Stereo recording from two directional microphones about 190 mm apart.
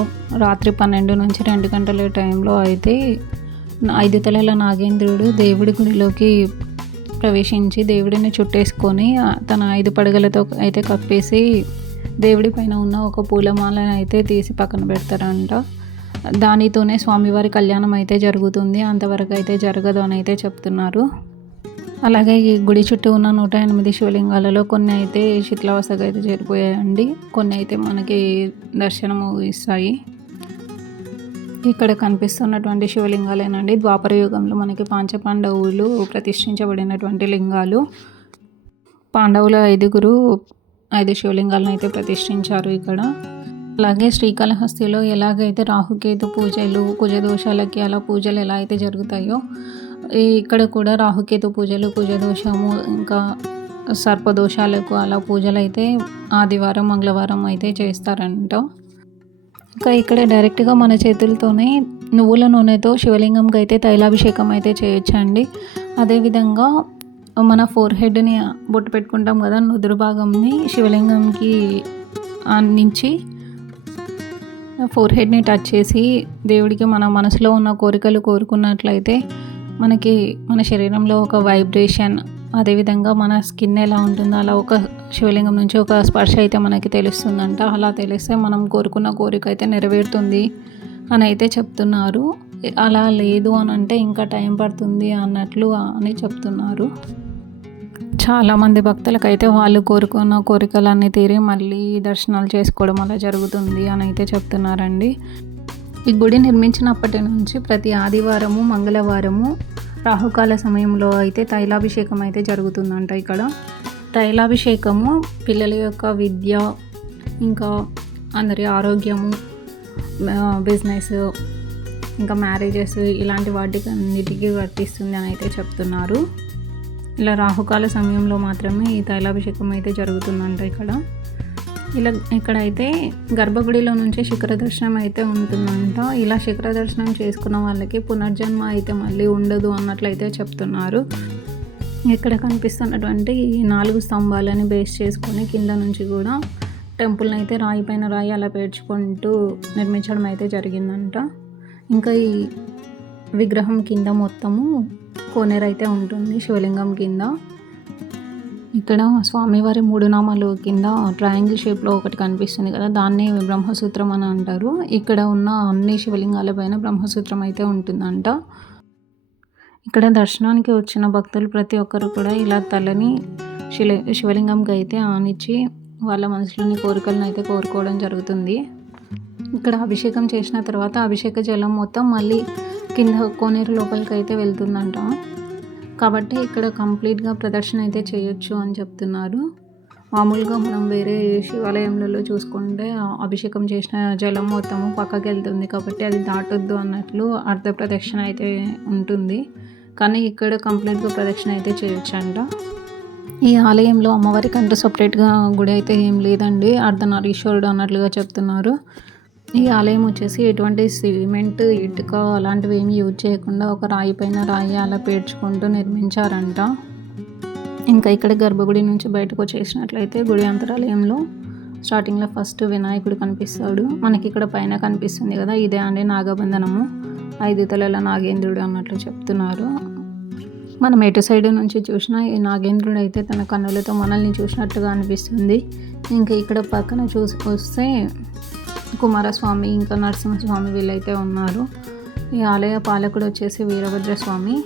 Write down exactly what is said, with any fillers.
రాత్రి పన్నెండు నుంచి రెండు గంటల టైంలో అయితే ఐదు తలల నాగేంద్రుడు దేవుడి గుడిలోకి ప్రవేశించి దేవుడిని చుట్టేసుకొని తన ఐదు పడగలతో అయితే కప్పేసి దేవుడి పైన ఉన్న ఒక పూలమాలను అయితే తీసి పక్కన పెడతారంట. దానితోనే స్వామివారి కళ్యాణం అయితే జరుగుతుంది, అంతవరకు అయితే జరగదు అని అయితే చెప్తున్నారు. అలాగే ఈ గుడి చుట్టూ ఉన్న నూట ఎనిమిది శివలింగాలలో కొన్ని అయితే శిథిలావస్థకు అయితే చేరిపోయాయండి, కొన్ని అయితే మనకి దర్శనము ఇస్తాయి. ఇక్కడ కనిపిస్తున్నటువంటి శివలింగాలేనండి ద్వాపర యుగంలో మనకి పాంచపాండవులు ప్రతిష్ఠించబడినటువంటి లింగాలు. పాండవుల ఐదుగురు ఐదు శివలింగాలను అయితే ప్రతిష్ఠించారు ఇక్కడ. అలాగే శ్రీకాళహస్తిలో ఎలాగైతే రాహుకేతు పూజలు కుజదోషాలకి అలా పూజలు ఎలా అయితే జరుగుతాయో ఇక్కడ కూడా రాహుకేతు పూజలు కుజదోషము ఇంకా సర్పదోషాలకు అలా పూజలు అయితే ఆదివారం మంగళవారం అయితే చేస్తారంట. ఇంకా ఇక్కడ డైరెక్ట్గా మన చేతులతోనే నువ్వుల నూనెతో శివలింగంకి అయితే తైలాభిషేకం అయితే చేయొచ్చండి. అదేవిధంగా మన ఫోర్ హెడ్ని బొట్టు పెట్టుకుంటాం కదా, నుదురు భాగంని శివలింగంకి అందించి ఫోర్ హెడ్ని టచ్ చేసి దేవుడికి మన మనసులో ఉన్న కోరికలు కోరుకున్నట్లయితే మనకి మన శరీరంలో ఒక వైబ్రేషన్, అదేవిధంగా మన స్కిన్ ఎలా ఉంటుందో అలా ఒక శివలింగం నుంచి ఒక స్పర్శ అయితే మనకి తెలుస్తుందంట. అలా తెలిస్తే మనం కోరుకున్న కోరిక అయితే నెరవేరుతుంది అని అయితే చెప్తున్నారు. అలా లేదు అని అంటే ఇంకా టైం పడుతుంది అన్నట్లు అని చెప్తున్నారు. చాలామంది భక్తులకైతే వాళ్ళు కోరుకున్న కోరికలన్నీ తీరి మళ్ళీ దర్శనాలు చేసుకోవడం అలా జరుగుతుంది అని అయితే చెప్తున్నారండి. ఈ గుడి నిర్మించినప్పటి నుంచి ప్రతి ఆదివారము మంగళవారము రాహుకాల సమయంలో అయితే తైలాభిషేకం అయితే జరుగుతుందంట. ఇక్కడ తైలాభిషేకము పిల్లల యొక్క విద్య, ఇంకా అందరి ఆరోగ్యము, బిజినెస్, ఇంకా మ్యారేజెస్ ఇలాంటి వాటికి అన్నిటికీ వర్తిస్తుంది అని అయితే చెప్తున్నారు. ఇలా రాహుకాల సమయంలో మాత్రమే ఈ తైలాభిషేకం అయితే జరుగుతుందంట ఇక్కడ. ఇలా ఇక్కడైతే గర్భగుడిలో నుంచి శిఖర దర్శనం అయితే ఉంటుందంట. ఇలా శిఖర దర్శనం చేసుకున్న వాళ్ళకి పునర్జన్మ అయితే మళ్ళీ ఉండదు అన్నట్లయితే చెప్తున్నారు. ఇక్కడ కనిపిస్తున్నటువంటి ఈ నాలుగు స్తంభాలని బేస్ చేసుకొని కింద నుంచి కూడా టెంపుల్ని అయితే రాయి పైన రాయి అలా పేర్చుకుంటూ నిర్మించడం అయితే జరిగిందంట. ఇంకా ఈ విగ్రహం కింద మొత్తము కోనేరు అయితే ఉంటుంది శివలింగం కింద. ఇక్కడ స్వామివారి మూడు నామాలు కింద ట్రయాంగిల్ షేప్లో ఒకటి కనిపిస్తుంది కదా, దాన్ని బ్రహ్మసూత్రం అని అంటారు. ఇక్కడ ఉన్న అన్ని శివలింగాల పైన బ్రహ్మసూత్రం అయితే ఉంటుందంట. ఇక్కడ దర్శనానికి వచ్చిన భక్తులు ప్రతి ఒక్కరు కూడా ఇలా తలని శిల శివలింగంకి అయితే ఆనిచ్చి వాళ్ళ మనసులోని కోరికలను అయితే కోరుకోవడం జరుగుతుంది. ఇక్కడ అభిషేకం చేసిన తర్వాత అభిషేక జలం మొత్తం మళ్ళీ కింద కోనేరు లోపలికి అయితే వెళ్తుందంట. కాబట్టి ఇక్కడ కంప్లీట్గా ప్రదర్శన అయితే చేయొచ్చు అని చెప్తున్నారు. మామూలుగా మనం వేరే శివాలయంలలో చూసుకుంటే అభిషేకం చేసిన జలం మొత్తము పక్కకి వెళ్తుంది కాబట్టి అది దాటొద్దు అన్నట్లు అర్ధ ప్రదక్షిణ అయితే ఉంటుంది. కానీ ఇక్కడ కంప్లీట్గా ప్రదక్షిణ అయితే చేయొచ్చు అంట. ఈ ఆలయంలో అమ్మవారికి అంటూ సపరేట్గా గుడి అయితే ఏం లేదండి, అర్ధనారీశ్వరుడు అన్నట్లుగా చెప్తున్నారు. ఈ ఆలయం వచ్చేసి ఎటువంటి సిమెంట్ ఇటుక అలాంటివి ఏమి యూజ్ చేయకుండా ఒక రాయి పైన రాయి అలా పేర్చుకుంటూ నిర్మించారంట. ఇంకా ఇక్కడ గర్భగుడి నుంచి బయటకు వచ్చేసినట్లయితే గుడి అంతరాలయంలో స్టార్టింగ్లో ఫస్ట్ వినాయకుడు కనిపిస్తాడు. మనకి ఇక్కడ పైన కనిపిస్తుంది కదా, ఇదే అండి నాగబంధనము, ఐదు తలల నాగేంద్రుడు అన్నట్లు చెప్తున్నారు. మనం ఎటు సైడ్ నుంచి చూసినా ఈ నాగేంద్రుడు అయితే తన కన్నులతో మనల్ని చూసినట్టుగా అనిపిస్తుంది. ఇంకా ఇక్కడ పక్కన చూసి వస్తే కుమారస్వామి ఇంకా నరసింహస్వామి వీళ్ళైతే ఉన్నారు. ఈ ఆలయ పాలకుడు వచ్చేసి వీరభద్రస్వామి.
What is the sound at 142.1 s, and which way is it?
A woman's voice, 35° right (ahead or behind).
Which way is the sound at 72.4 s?
60° right (ahead or behind).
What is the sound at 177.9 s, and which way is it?
Speech, 25° right (ahead or behind).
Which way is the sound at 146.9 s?
25° right (ahead or behind).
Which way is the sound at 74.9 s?
45° right (ahead or behind).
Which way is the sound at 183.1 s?
20° right (ahead or behind).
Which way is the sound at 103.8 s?
55° right (ahead or behind).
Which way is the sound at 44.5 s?
45° right (ahead or behind).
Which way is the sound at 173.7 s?
35° right (ahead or behind).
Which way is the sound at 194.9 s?
15° right (ahead or behind).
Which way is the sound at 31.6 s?
45° right (ahead or behind).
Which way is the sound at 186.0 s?
20° right (ahead or behind).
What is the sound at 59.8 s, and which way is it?
Speech, 55° right (ahead or behind).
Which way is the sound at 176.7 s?
Centre (ahead or behind).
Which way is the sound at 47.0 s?
40° right (ahead or behind).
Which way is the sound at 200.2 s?
20° right (ahead or behind).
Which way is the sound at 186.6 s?
20° right (ahead or behind).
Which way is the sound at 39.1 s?
50° right (ahead or behind).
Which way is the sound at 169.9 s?
35° right (ahead or behind).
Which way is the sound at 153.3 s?
25° right (ahead or behind).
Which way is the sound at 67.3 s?
45° right (ahead or behind).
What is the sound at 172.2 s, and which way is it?
Speech, 35° right (ahead or behind).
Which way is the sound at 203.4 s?
50° right (ahead or behind).